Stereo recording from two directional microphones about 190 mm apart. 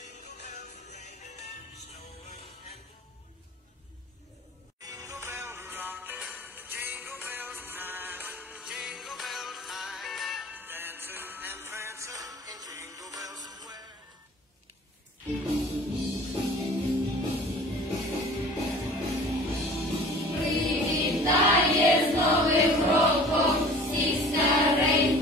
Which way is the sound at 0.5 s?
40° left (ahead or behind).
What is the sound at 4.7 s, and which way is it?
Music, 20° right (ahead or behind).